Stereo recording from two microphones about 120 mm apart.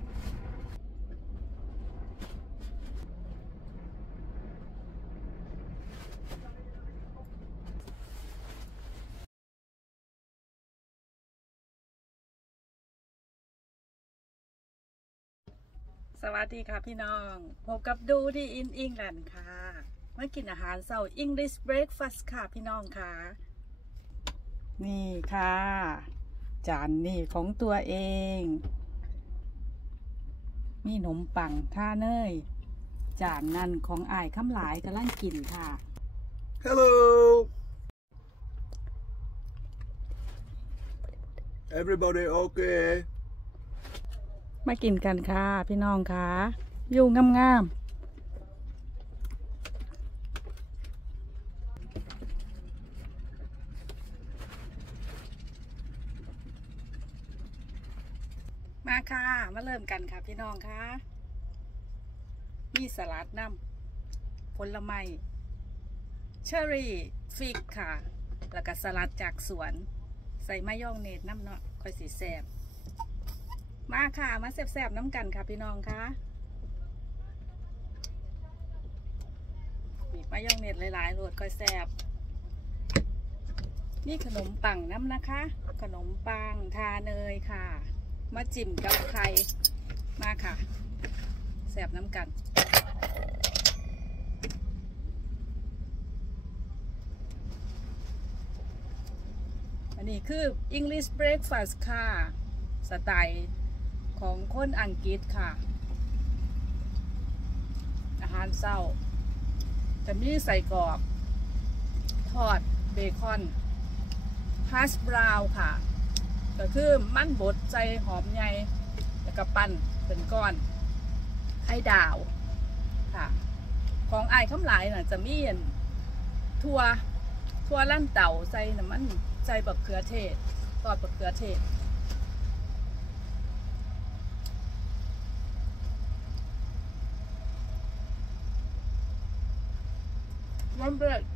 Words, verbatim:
สวัสดีค่ะพี่น้องพบกับดูที่อินอิงแลนด์ค่ะมากินอาหารเช้า English breakfast ค่ะพี่น้องค่ะนี่ค่ะจานนี่ของตัวเองมีขนมปังท่าเนยจานนั่นของอ้ายคำหลายกำลังกินค่ะ Hello everybody okayมากินกันค่ะพี่น้องค่ะอยู่งามๆมาค่ะมาเริ่มกันค่ะพี่น้องค่ะมีสลัดน้ำผลไม้เชอร์รี่ฟิกค่ะแล้วก็สลัดจากสวนใส่มะยองเนสน้ำเนาะค่อยสีแซ่บมาค่ะมาแซ่บๆน้ำกันค่ะพี่น้องค่ะบีบมะยองเนสหลายๆโรดค่อยแซ่บนี่ขนมปังน้ำนะคะขนมปังทาเนยค่ะมาจิ้มกับไข่มาค่ะแซ่บน้ำกันอันนี้คือ English breakfast ค่ะสไตล์ของคนอังกฤษค่ะอาหารเช้าจะมีใส่กรอบทอดเบคอนฮัชบราวน์ค่ะก็คือมันบดใจหอมใหญ่แล้วก็ปั้นเป็นก้อนไข่ดาวค่ะของอ้ายคำหลายน่ะจะมีถั่วถั่วลั่นเต่าใส่น้ำมันใส่บักเขือเทศทอดบักเขือเทศOne bread.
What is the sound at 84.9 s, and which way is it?
Speech, 15° left (ahead or behind).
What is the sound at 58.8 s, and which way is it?
Speech, 15° left (ahead or behind).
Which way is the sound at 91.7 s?
15° left (ahead or behind).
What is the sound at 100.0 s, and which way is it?
Speech, 15° left (ahead or behind).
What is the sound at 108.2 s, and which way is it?
Vehicle, 15° left (ahead or behind).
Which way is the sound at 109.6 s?
15° left (ahead or behind).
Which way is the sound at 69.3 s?
10° right (ahead or behind).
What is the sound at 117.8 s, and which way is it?
Vehicle, 10° left (ahead or behind).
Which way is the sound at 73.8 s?
15° left (ahead or behind).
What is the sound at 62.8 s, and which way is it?
Speech, 10° left (ahead or behind).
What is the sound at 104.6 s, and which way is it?
Speech, 15° left (ahead or behind).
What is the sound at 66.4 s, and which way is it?
Speech, 15° left (ahead or behind).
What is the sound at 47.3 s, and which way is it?
Speech, 10° right (ahead or behind).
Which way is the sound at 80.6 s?
10° left (ahead or behind).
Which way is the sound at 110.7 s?
5° left (ahead or behind).